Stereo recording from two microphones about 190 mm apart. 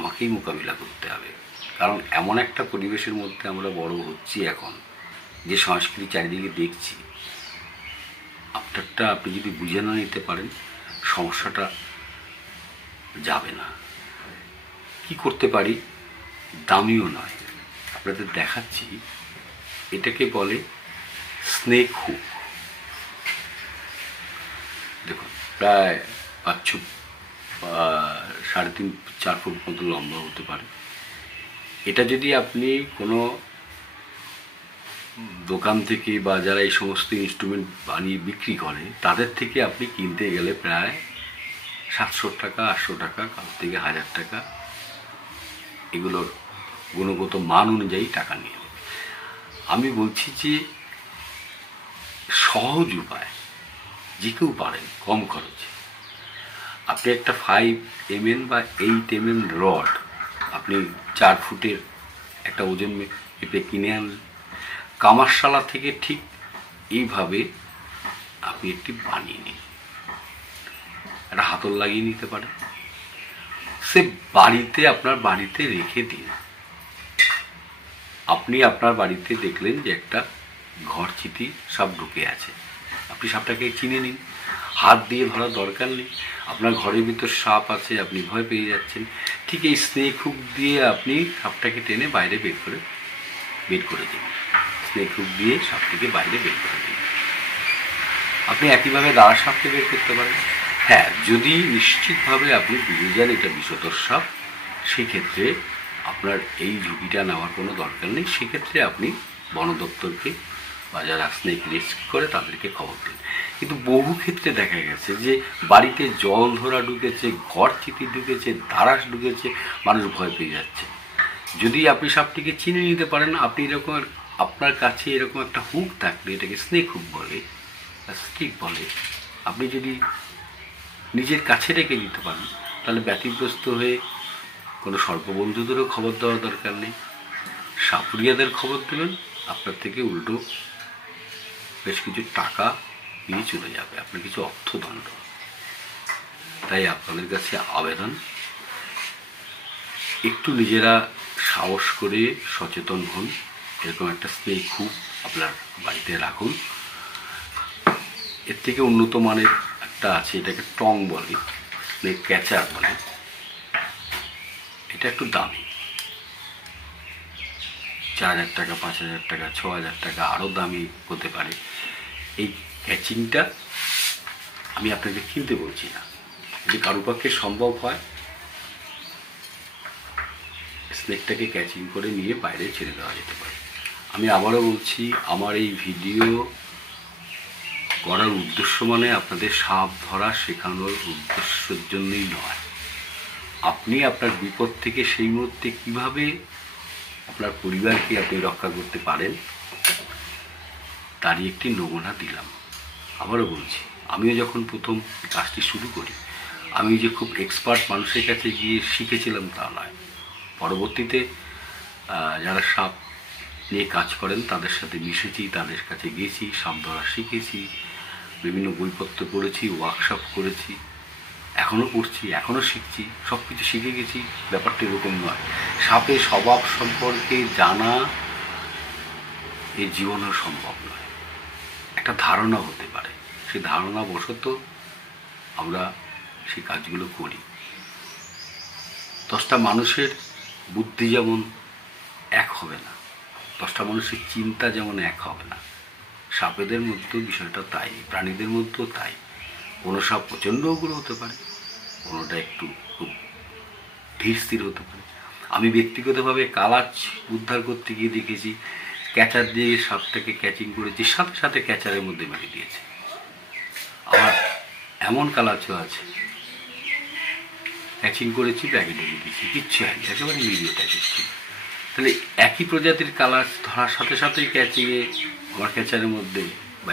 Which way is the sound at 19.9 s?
5° right (ahead or behind).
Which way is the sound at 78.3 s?
5° right (ahead or behind).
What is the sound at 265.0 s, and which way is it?
Speech, 5° right (ahead or behind).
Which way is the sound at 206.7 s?
5° right (ahead or behind).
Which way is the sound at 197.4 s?
Centre (ahead or behind).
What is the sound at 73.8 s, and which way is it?
Speech, 5° right (ahead or behind).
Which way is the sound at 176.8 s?
5° right (ahead or behind).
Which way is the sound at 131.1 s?
5° right (ahead or behind).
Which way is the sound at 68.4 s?
5° right (ahead or behind).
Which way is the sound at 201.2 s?
5° right (ahead or behind).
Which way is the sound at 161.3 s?
50° right (ahead or behind).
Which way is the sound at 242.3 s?
5° right (ahead or behind).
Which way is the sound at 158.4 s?
5° right (ahead or behind).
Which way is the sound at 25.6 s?
5° right (ahead or behind).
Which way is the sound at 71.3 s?
5° right (ahead or behind).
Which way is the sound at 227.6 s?
5° right (ahead or behind).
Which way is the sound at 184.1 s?
Centre (ahead or behind).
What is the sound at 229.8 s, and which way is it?
Speech, 5° right (ahead or behind).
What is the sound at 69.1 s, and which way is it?
Speech, 5° right (ahead or behind).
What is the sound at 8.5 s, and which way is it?
Speech, 5° right (ahead or behind).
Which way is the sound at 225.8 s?
5° right (ahead or behind).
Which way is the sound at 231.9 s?
5° right (ahead or behind).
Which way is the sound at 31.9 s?
5° right (ahead or behind).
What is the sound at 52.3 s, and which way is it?
Speech, 5° right (ahead or behind).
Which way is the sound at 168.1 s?
5° right (ahead or behind).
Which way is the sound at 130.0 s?
50° right (ahead or behind).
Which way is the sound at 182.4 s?
5° right (ahead or behind).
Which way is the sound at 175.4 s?
Centre (ahead or behind).